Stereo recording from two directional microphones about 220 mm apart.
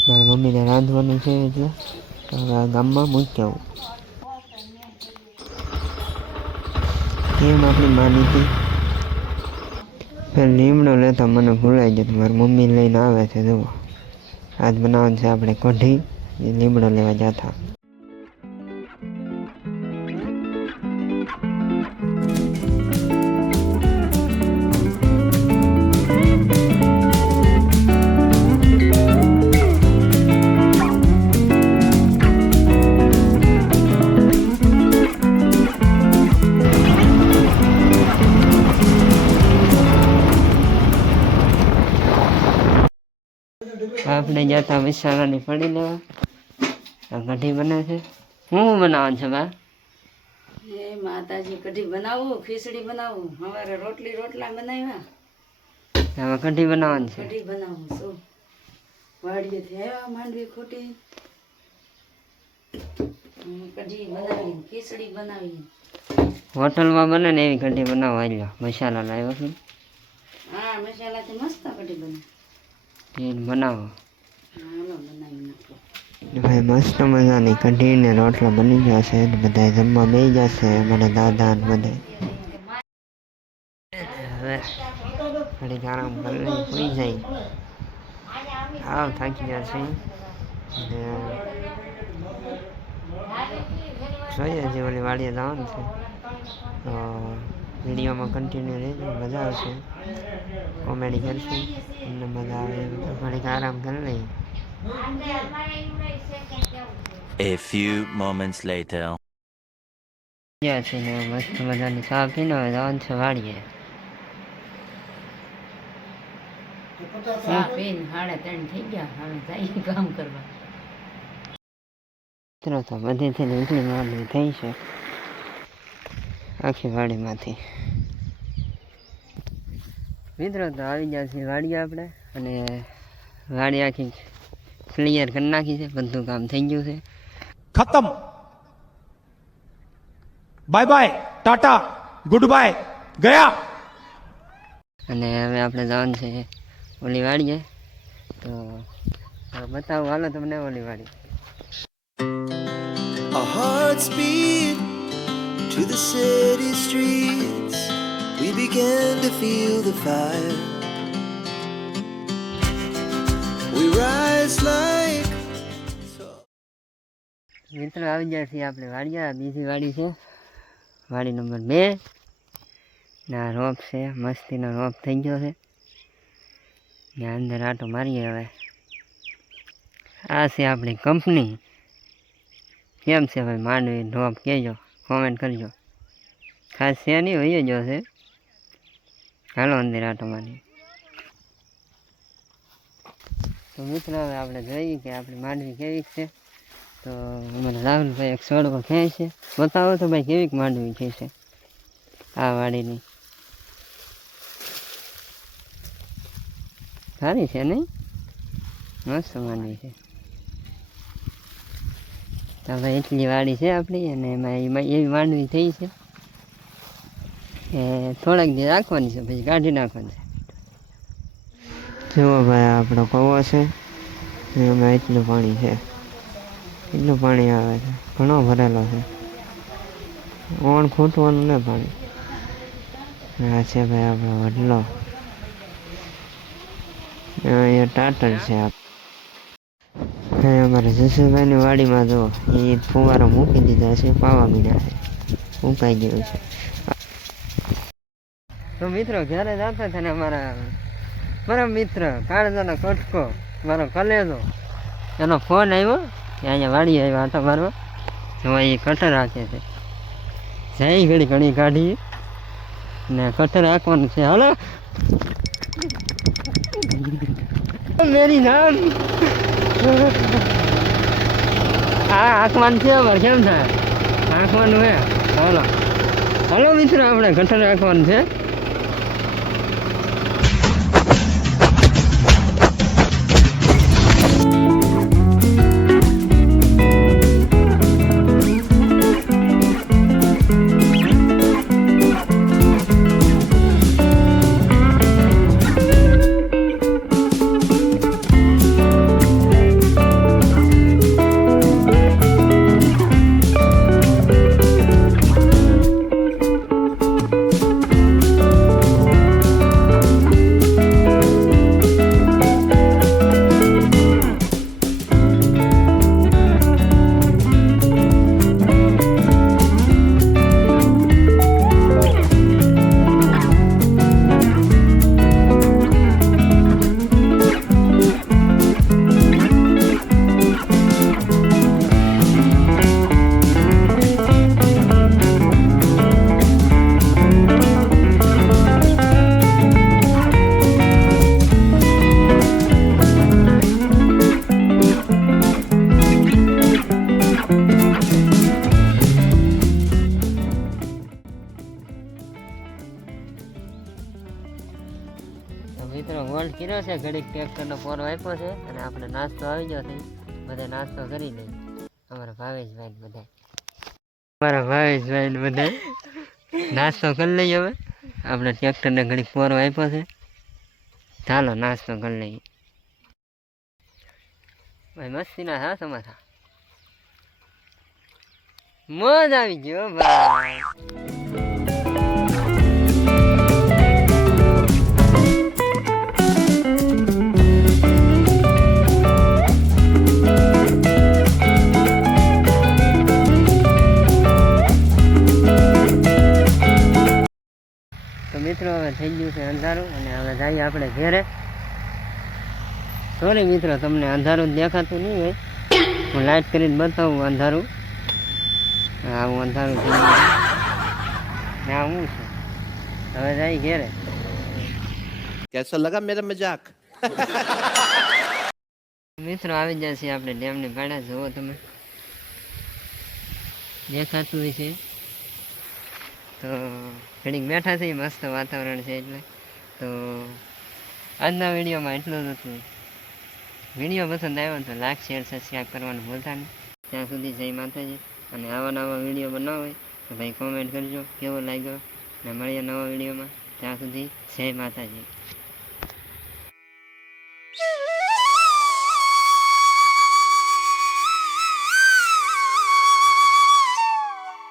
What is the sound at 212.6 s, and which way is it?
Speech, 15° right (ahead or behind).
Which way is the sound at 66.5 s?
5° left (ahead or behind).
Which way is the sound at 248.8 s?
Centre (ahead or behind).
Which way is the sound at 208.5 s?
5° left (ahead or behind).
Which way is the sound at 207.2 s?
10° right (ahead or behind).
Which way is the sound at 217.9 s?
10° right (ahead or behind).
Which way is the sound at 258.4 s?
Centre (ahead or behind).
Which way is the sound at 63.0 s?
5° left (ahead or behind).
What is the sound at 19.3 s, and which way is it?
Music, centre (ahead or behind).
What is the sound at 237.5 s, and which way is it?
Speech, 40° right (ahead or behind).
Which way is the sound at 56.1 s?
5° left (ahead or behind).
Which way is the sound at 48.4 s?
5° right (ahead or behind).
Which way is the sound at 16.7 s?
45° right (ahead or behind).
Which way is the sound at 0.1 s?
25° right (ahead or behind).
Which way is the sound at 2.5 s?
25° right (ahead or behind).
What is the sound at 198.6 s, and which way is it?
Speech, 10° right (ahead or behind).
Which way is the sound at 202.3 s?
5° right (ahead or behind).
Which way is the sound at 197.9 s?
35° right (ahead or behind).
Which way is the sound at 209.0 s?
Centre (ahead or behind).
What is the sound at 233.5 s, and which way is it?
Speech, 45° right (ahead or behind).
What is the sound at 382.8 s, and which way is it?
Music, centre (ahead or behind).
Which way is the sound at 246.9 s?
40° right (ahead or behind).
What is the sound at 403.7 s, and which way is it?
Speech, 5° left (ahead or behind).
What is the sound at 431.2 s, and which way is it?
Speech, centre (ahead or behind).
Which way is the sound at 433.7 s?
Centre (ahead or behind).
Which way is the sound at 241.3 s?
40° right (ahead or behind).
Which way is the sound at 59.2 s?
10° left (ahead or behind).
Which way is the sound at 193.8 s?
Centre (ahead or behind).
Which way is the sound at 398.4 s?
Centre (ahead or behind).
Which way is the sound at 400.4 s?
10° left (ahead or behind).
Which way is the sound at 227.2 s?
40° right (ahead or behind).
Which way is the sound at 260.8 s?
35° right (ahead or behind).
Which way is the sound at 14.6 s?
45° right (ahead or behind).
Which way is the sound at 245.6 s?
40° right (ahead or behind).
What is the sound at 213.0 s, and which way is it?
Speech, 5° left (ahead or behind).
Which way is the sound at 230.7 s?
40° right (ahead or behind).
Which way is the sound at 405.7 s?
Centre (ahead or behind).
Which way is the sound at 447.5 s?
Centre (ahead or behind).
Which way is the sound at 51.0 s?
Centre (ahead or behind).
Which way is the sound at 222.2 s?
45° right (ahead or behind).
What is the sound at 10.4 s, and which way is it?
Speech, 50° right (ahead or behind).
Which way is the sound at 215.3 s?
20° right (ahead or behind).